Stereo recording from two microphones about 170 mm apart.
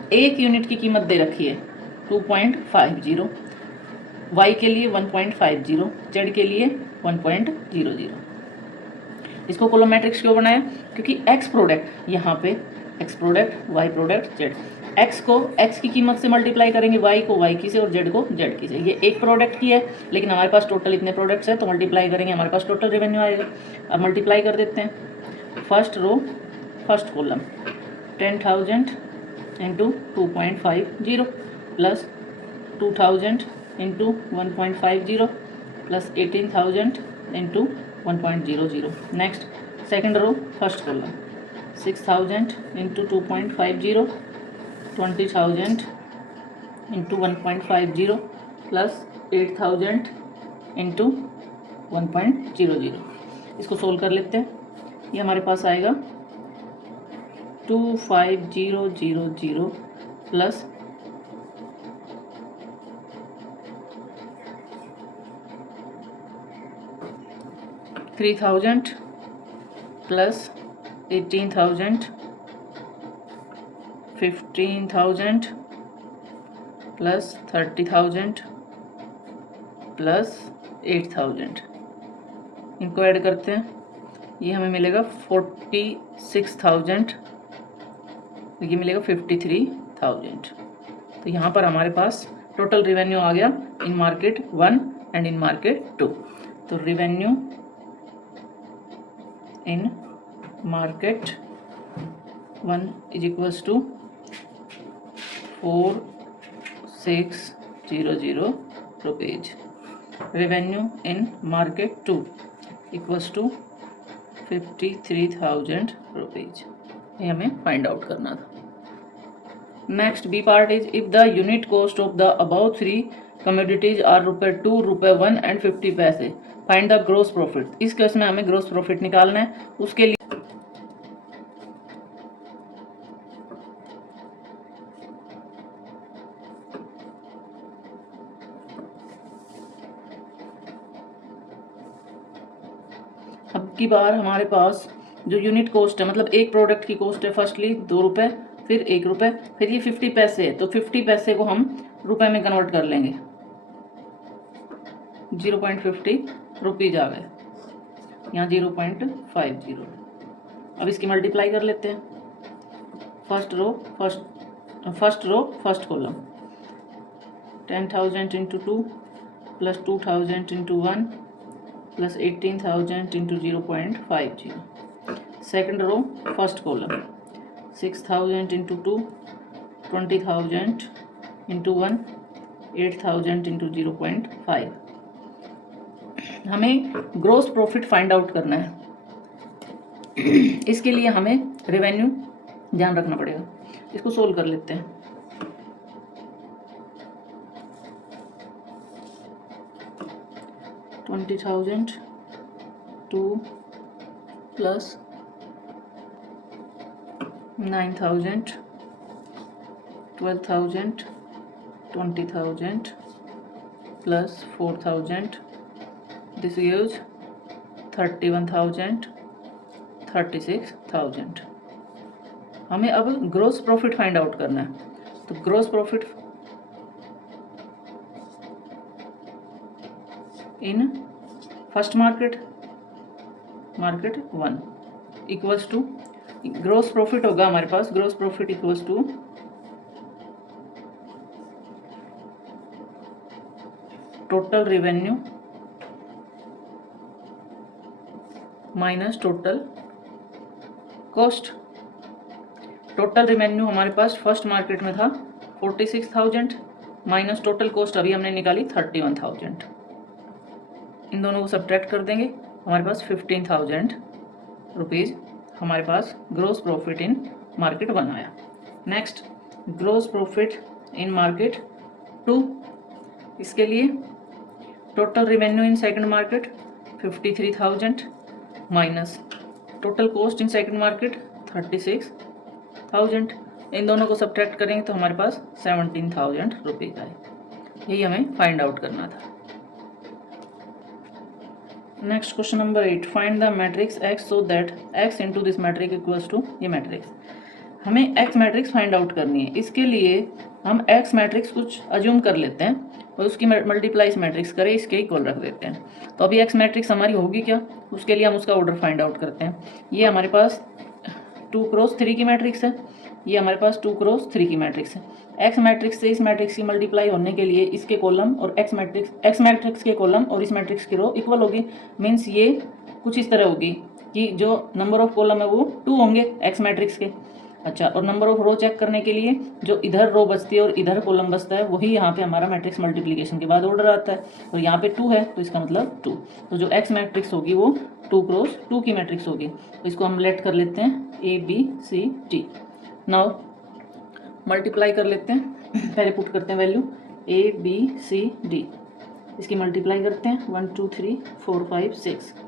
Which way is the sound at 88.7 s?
60° left (ahead or behind).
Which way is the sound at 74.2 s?
55° left (ahead or behind).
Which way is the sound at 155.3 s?
50° left (ahead or behind).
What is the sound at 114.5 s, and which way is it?
Speech, 50° left (ahead or behind).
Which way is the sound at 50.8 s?
40° left (ahead or behind).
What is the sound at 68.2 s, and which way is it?
Speech, 60° left (ahead or behind).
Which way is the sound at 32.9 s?
40° left (ahead or behind).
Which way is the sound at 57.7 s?
40° left (ahead or behind).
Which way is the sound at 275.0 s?
60° left (ahead or behind).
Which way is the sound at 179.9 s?
45° left (ahead or behind).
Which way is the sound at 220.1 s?
60° left (ahead or behind).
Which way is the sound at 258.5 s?
60° left (ahead or behind).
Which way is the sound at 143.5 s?
45° left (ahead or behind).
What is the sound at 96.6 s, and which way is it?
Speech, 45° left (ahead or behind).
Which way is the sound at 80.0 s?
60° left (ahead or behind).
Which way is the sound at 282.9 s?
65° left (ahead or behind).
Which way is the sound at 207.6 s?
55° left (ahead or behind).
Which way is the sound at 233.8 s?
55° left (ahead or behind).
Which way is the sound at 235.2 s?
55° left (ahead or behind).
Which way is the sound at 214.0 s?
65° left (ahead or behind).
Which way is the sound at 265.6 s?
60° left (ahead or behind).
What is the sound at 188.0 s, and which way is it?
Speech, 45° left (ahead or behind).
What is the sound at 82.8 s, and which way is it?
Speech, 55° left (ahead or behind).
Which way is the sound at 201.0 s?
45° left (ahead or behind).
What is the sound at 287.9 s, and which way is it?
Speech, 65° left (ahead or behind).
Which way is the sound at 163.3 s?
45° left (ahead or behind).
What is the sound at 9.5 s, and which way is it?
A woman's voice, 45° left (ahead or behind).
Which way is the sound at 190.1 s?
60° left (ahead or behind).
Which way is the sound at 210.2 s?
55° left (ahead or behind).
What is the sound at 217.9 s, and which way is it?
Speech, 60° left (ahead or behind).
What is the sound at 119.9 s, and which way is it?
Speech, 50° left (ahead or behind).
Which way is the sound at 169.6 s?
45° left (ahead or behind).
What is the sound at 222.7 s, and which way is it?
Speech, 55° left (ahead or behind).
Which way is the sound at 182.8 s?
45° left (ahead or behind).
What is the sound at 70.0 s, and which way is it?
Speech, 55° left (ahead or behind).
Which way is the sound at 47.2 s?
40° left (ahead or behind).